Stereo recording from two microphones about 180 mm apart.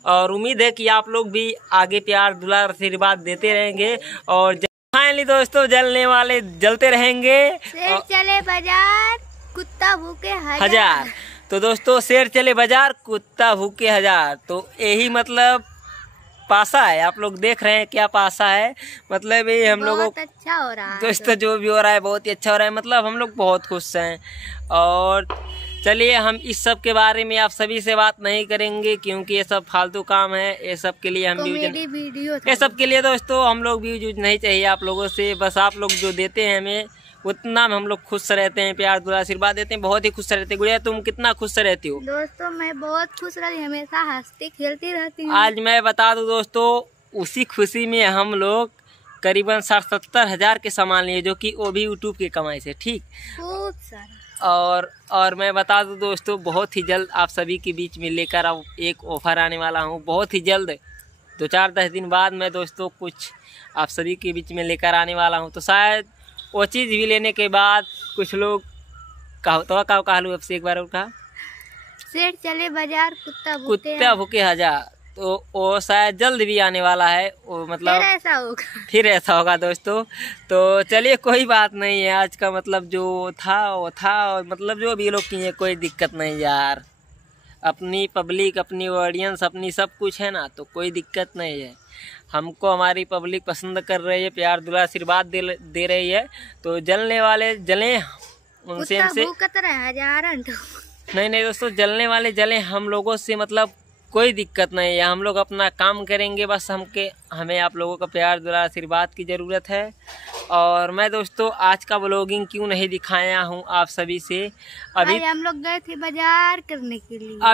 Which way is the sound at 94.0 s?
Centre (ahead or behind).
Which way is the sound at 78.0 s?
15° left (ahead or behind).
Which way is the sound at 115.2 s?
25° left (ahead or behind).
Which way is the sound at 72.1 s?
15° left (ahead or behind).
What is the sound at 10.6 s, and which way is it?
Speech, centre (ahead or behind).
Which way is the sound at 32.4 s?
Centre (ahead or behind).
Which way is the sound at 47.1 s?
Centre (ahead or behind).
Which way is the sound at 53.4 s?
20° left (ahead or behind).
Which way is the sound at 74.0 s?
Centre (ahead or behind).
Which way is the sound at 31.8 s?
20° left (ahead or behind).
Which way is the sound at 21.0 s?
Centre (ahead or behind).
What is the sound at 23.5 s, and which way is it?
Speech, centre (ahead or behind).